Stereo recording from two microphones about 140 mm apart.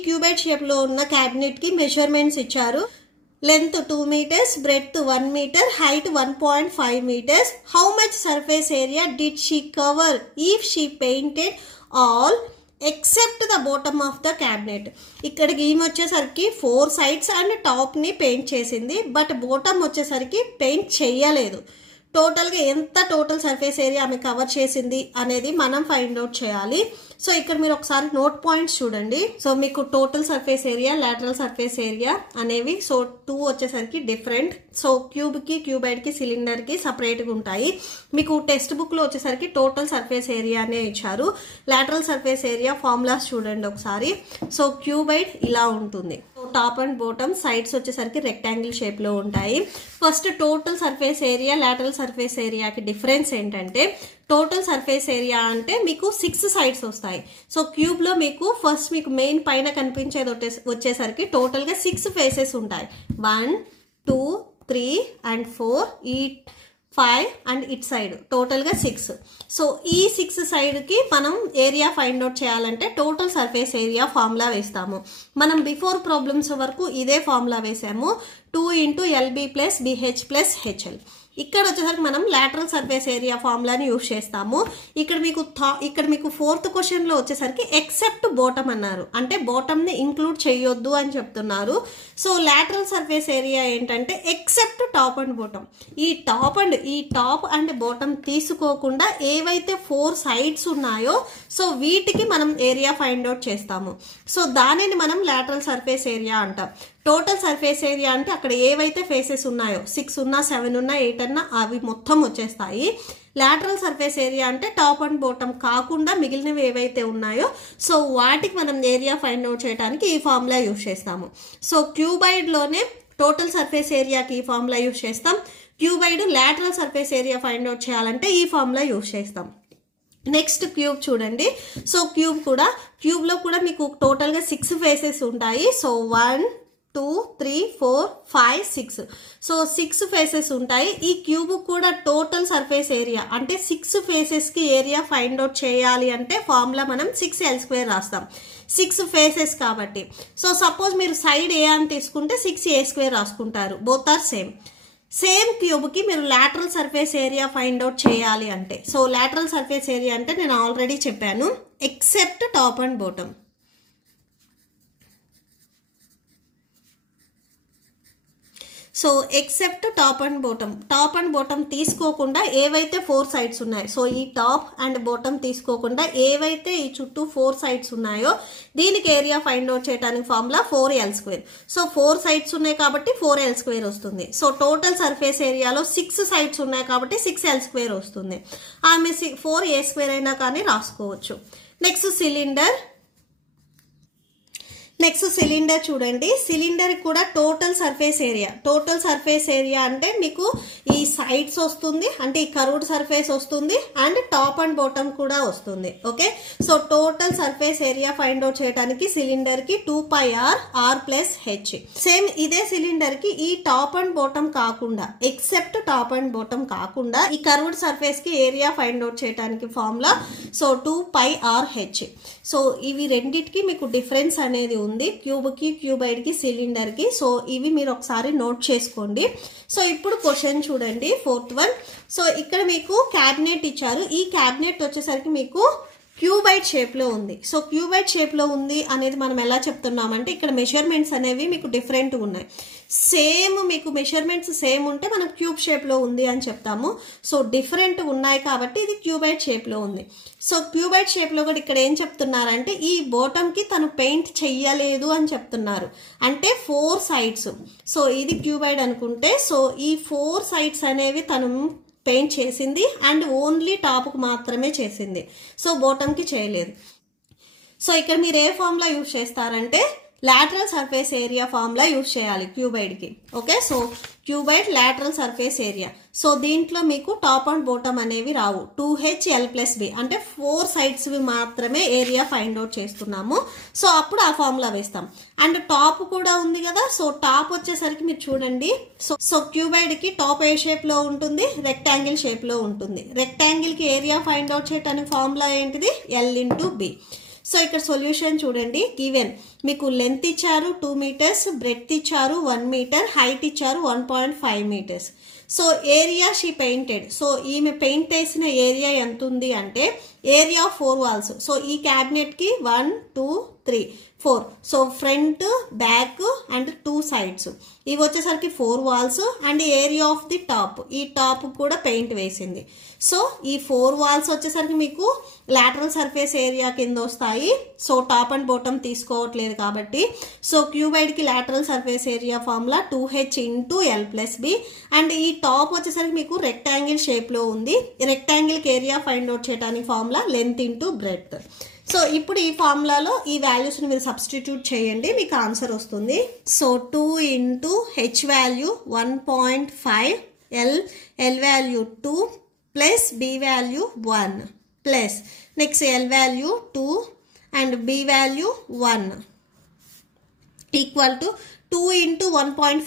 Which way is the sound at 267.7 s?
35° left (ahead or behind).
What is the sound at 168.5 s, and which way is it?
A woman's voice, 80° left.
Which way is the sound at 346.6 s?
75° left (ahead or behind).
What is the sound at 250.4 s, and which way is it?
A woman's voice, 40° left (ahead or behind).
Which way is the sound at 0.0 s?
40° left (ahead or behind).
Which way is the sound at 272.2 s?
35° left (ahead or behind).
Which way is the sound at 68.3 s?
30° left (ahead or behind).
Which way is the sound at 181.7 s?
35° left (ahead or behind).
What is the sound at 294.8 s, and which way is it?
A woman's voice, 40° left (ahead or behind).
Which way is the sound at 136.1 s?
30° left (ahead or behind).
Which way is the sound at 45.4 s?
40° left (ahead or behind).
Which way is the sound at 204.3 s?
35° left (ahead or behind).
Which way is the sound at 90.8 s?
30° left (ahead or behind).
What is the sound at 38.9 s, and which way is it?
A woman's voice, 50° left (ahead or behind).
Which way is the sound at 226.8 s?
35° left (ahead or behind).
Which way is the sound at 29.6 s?
45° left (ahead or behind).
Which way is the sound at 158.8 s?
40° left (ahead or behind).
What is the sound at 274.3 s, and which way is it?
A woman's voice, 35° left (ahead or behind).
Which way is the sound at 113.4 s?
40° left (ahead or behind).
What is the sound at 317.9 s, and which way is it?
A woman's voice, 45° left (ahead or behind).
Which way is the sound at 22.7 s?
40° left (ahead or behind).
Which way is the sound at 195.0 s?
30° left (ahead or behind).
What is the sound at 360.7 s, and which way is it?
A woman's voice, 70° left (ahead or behind).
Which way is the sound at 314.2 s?
45° left (ahead or behind).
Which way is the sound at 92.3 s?
50° left (ahead or behind).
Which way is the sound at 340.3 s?
40° left (ahead or behind).